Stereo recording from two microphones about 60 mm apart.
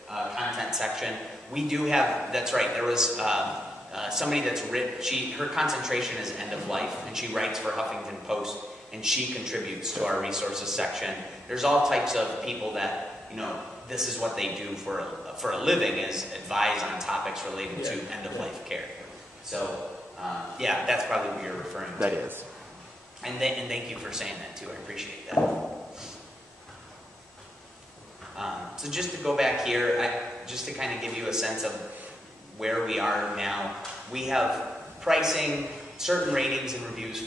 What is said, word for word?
uh, content section. We do have, that's right, there was um, uh, somebody that's written, she, her concentration is end of life, and she writes for Huffington Post, and she contributes to our resources section. There's all types of people that, you know, this is what they do for a, for a living, is advise on topics related yeah. to end of life care. So, um, yeah, that's probably what you're referring to. That is. And, th and thank you for saying that too, I appreciate that. Um, so just to go back here, I, just to kind of give you a sense of where we are now, we have pricing, certain ratings and reviews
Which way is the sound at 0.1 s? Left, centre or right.
Centre.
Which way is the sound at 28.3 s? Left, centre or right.
Centre.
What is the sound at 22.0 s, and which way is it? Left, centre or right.
A man's voice, right.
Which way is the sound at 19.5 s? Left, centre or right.
Centre.